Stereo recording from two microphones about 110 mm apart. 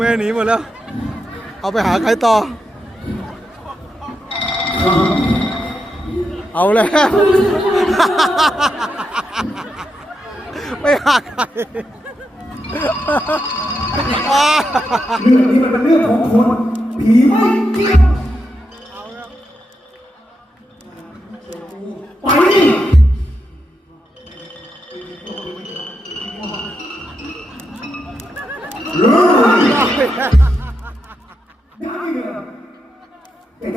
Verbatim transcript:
แม่หนีหมดแล้วเอาไปหาใครต่อเอาแล้วไม่หาใครเรื่องนี้มันเป็นเรื่องของคนผีไม่เกี่ยวเอาแล้วไปเลย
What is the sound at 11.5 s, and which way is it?
Speech, 15° right (ahead or behind).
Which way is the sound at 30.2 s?
20° right (ahead or behind).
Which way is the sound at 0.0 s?
5° right (ahead or behind).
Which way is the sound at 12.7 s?
15° left (ahead or behind).